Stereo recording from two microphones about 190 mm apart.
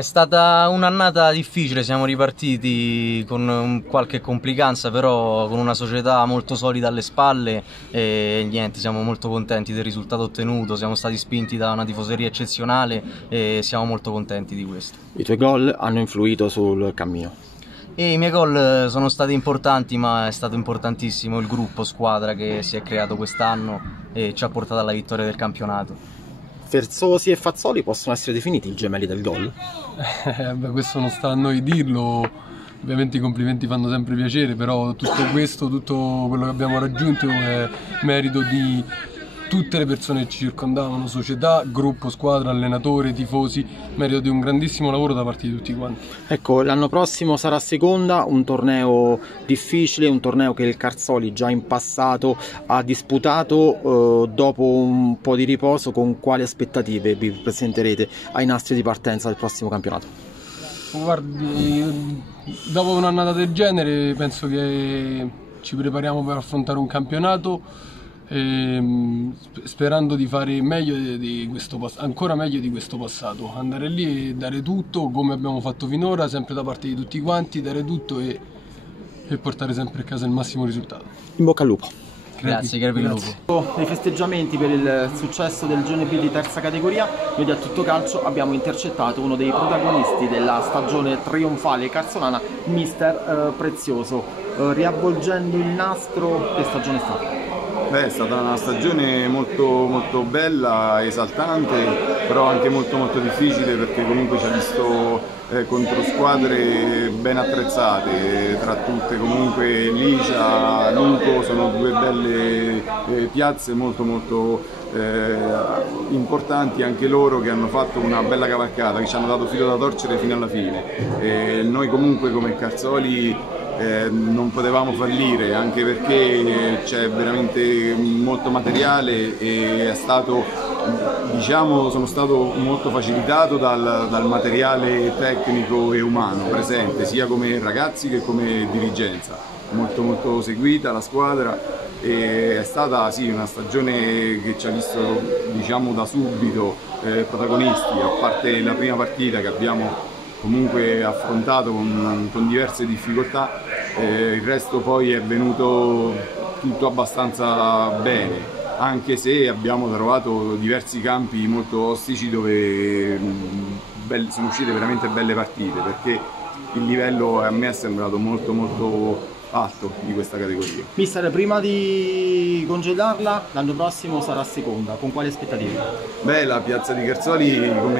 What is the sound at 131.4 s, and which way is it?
A man's voice, 25° left (ahead or behind).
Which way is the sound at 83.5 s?
5° right (ahead or behind).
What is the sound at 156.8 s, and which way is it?
Speech, 25° left (ahead or behind).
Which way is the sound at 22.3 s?
10° left (ahead or behind).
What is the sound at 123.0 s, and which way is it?
A man's voice, 20° left (ahead or behind).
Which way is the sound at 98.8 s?
20° left (ahead or behind).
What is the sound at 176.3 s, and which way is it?
Speech, 20° left (ahead or behind).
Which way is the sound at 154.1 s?
20° left (ahead or behind).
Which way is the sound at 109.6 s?
20° left (ahead or behind).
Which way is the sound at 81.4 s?
25° left (ahead or behind).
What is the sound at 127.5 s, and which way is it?
A man's voice, 20° left (ahead or behind).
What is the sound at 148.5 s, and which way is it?
Speech, 25° left (ahead or behind).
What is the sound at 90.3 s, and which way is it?
Speech, 5° right (ahead or behind).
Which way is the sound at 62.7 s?
5° right (ahead or behind).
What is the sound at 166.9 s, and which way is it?
Speech, 15° left (ahead or behind).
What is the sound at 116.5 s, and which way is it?
A man's voice, 20° left (ahead or behind).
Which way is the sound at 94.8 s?
5° right (ahead or behind).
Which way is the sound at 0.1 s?
10° left (ahead or behind).